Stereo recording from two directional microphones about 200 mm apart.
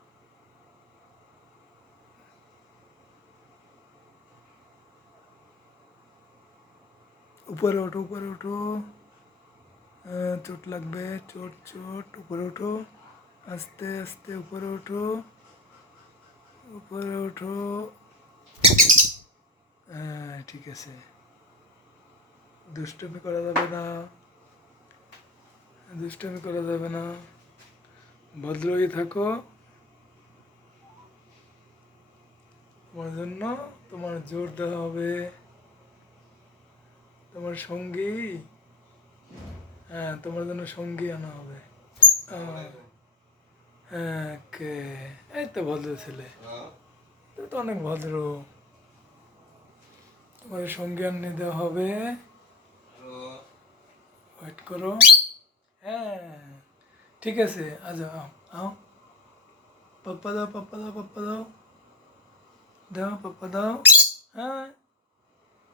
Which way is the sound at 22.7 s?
15° left (ahead or behind).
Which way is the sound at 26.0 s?
10° left (ahead or behind).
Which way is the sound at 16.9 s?
15° left (ahead or behind).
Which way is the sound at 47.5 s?
10° right (ahead or behind).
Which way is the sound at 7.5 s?
15° left (ahead or behind).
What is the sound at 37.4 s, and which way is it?
Speech, 10° left (ahead or behind).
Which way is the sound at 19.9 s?
15° left (ahead or behind).